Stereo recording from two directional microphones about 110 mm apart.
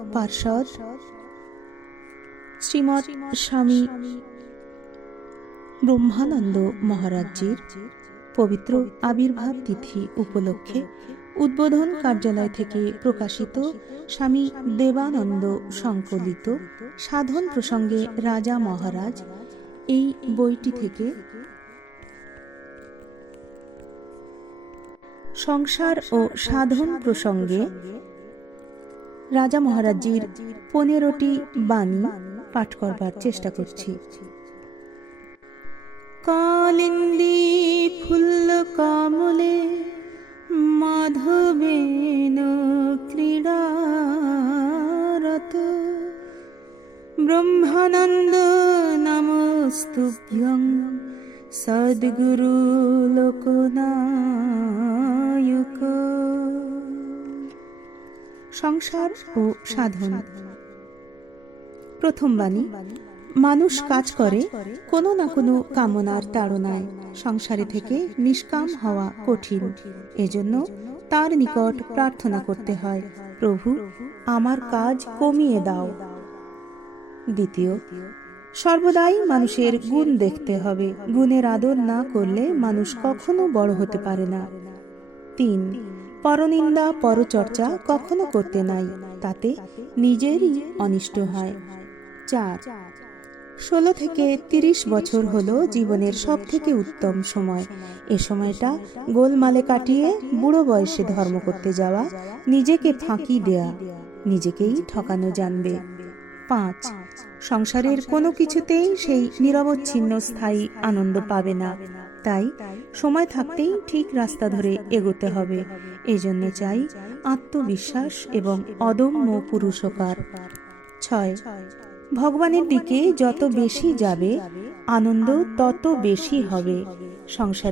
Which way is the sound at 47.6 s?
35° right (ahead or behind).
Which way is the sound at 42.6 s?
35° right (ahead or behind).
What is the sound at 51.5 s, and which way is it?
Music, 40° right (ahead or behind).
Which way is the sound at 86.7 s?
40° right (ahead or behind).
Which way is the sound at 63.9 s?
40° right (ahead or behind).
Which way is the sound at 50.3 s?
35° right (ahead or behind).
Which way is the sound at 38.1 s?
35° right (ahead or behind).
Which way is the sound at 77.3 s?
30° right (ahead or behind).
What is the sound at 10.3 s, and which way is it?
Speech, 70° right (ahead or behind).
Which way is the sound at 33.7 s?
35° right (ahead or behind).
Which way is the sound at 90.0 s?
45° right (ahead or behind).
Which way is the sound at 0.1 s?
30° right (ahead or behind).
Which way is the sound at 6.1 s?
60° right (ahead or behind).